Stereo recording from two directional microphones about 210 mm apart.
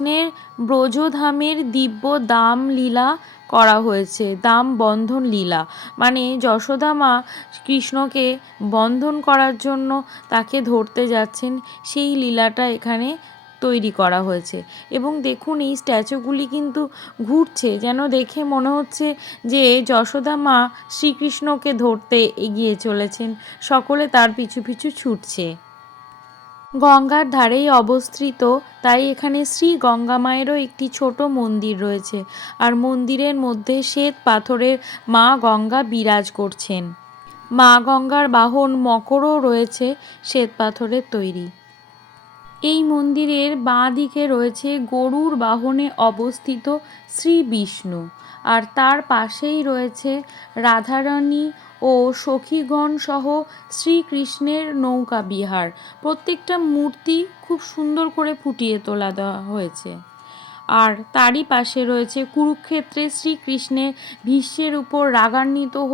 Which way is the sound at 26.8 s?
15° left (ahead or behind).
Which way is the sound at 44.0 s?
20° left (ahead or behind).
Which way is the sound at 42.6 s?
20° left (ahead or behind).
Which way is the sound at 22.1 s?
15° left (ahead or behind).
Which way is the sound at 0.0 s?
15° left (ahead or behind).